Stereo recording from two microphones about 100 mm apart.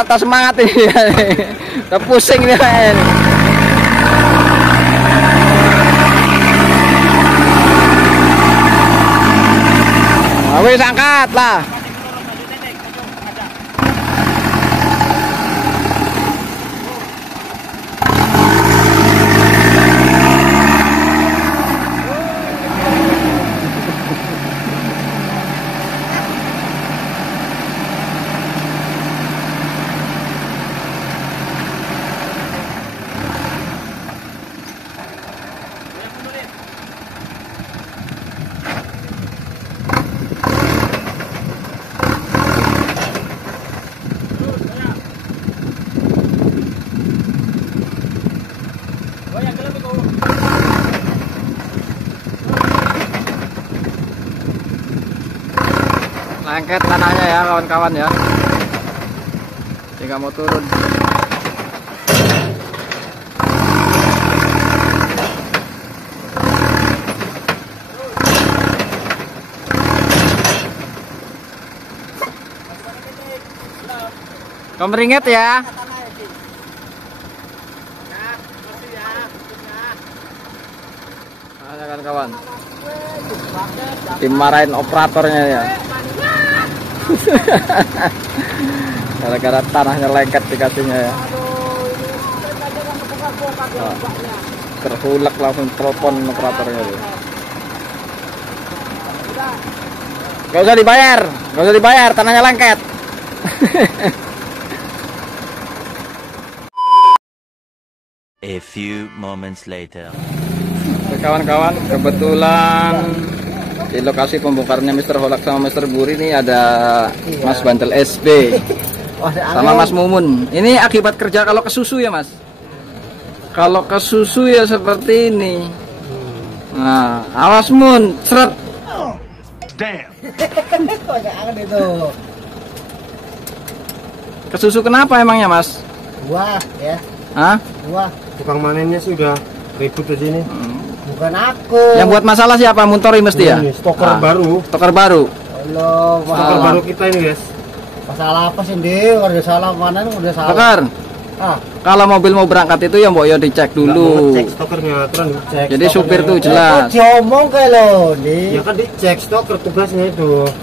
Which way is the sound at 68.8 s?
Centre (ahead or behind).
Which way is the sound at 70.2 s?
Centre (ahead or behind).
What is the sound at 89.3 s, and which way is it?
Speech, 10° right (ahead or behind).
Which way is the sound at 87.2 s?
15° right (ahead or behind).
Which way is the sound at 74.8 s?
10° right (ahead or behind).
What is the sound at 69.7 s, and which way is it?
Vehicle, 20° right (ahead or behind).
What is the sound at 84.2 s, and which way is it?
Speech, 10° right (ahead or behind).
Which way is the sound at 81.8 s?
10° right (ahead or behind).